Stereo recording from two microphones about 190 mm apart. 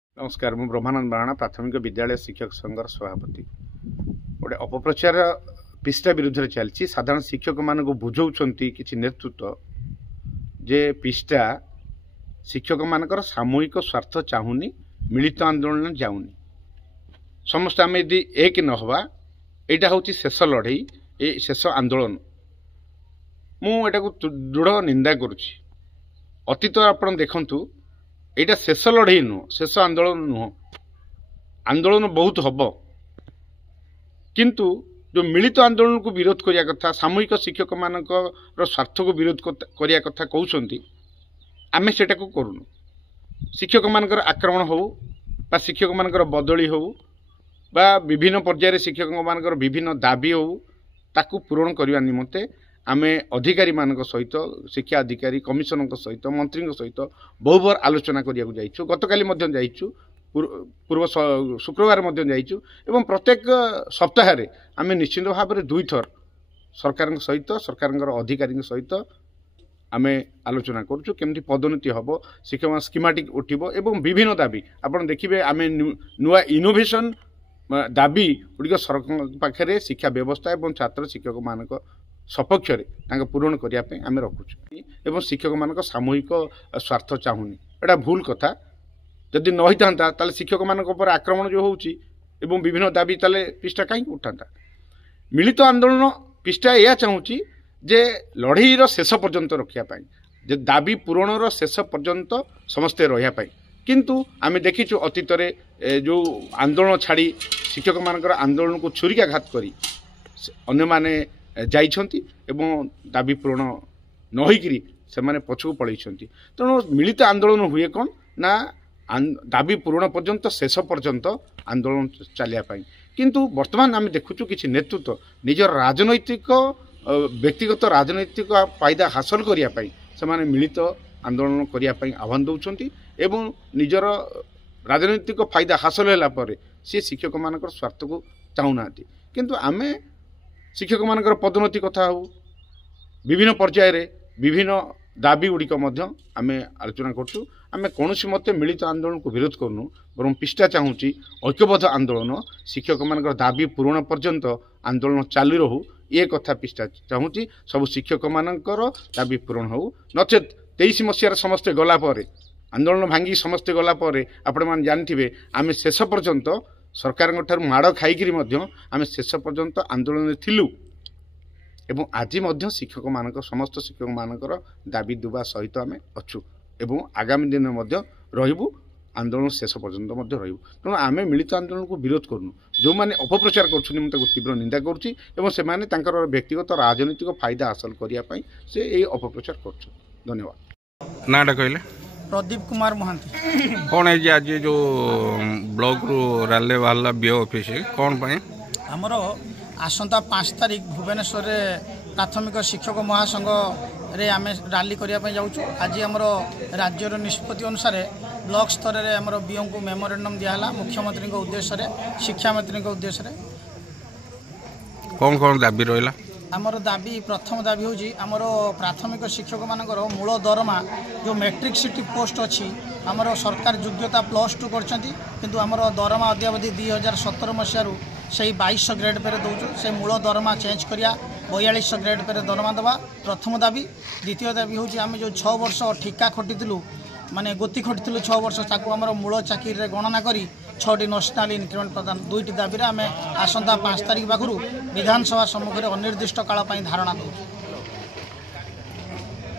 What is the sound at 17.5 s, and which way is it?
Speech, 10° left (ahead or behind).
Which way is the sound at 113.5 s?
5° left (ahead or behind).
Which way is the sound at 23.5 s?
5° left (ahead or behind).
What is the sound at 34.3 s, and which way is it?
Speech, 5° left (ahead or behind).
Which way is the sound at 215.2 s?
Centre (ahead or behind).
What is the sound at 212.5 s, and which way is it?
A man's voice, 5° left (ahead or behind).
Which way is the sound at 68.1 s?
5° left (ahead or behind).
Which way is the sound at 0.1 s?
15° left (ahead or behind).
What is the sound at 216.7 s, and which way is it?
A man's voice, 30° left (ahead or behind).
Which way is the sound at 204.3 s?
5° left (ahead or behind).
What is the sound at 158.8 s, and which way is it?
Speech, 5° left (ahead or behind).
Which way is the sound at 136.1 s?
Centre (ahead or behind).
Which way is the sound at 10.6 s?
10° left (ahead or behind).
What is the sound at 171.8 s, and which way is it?
Speech, 5° left (ahead or behind).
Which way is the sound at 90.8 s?
5° left (ahead or behind).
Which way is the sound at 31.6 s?
5° left (ahead or behind).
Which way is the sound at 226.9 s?
35° left (ahead or behind).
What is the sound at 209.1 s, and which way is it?
A man's voice, centre (ahead or behind).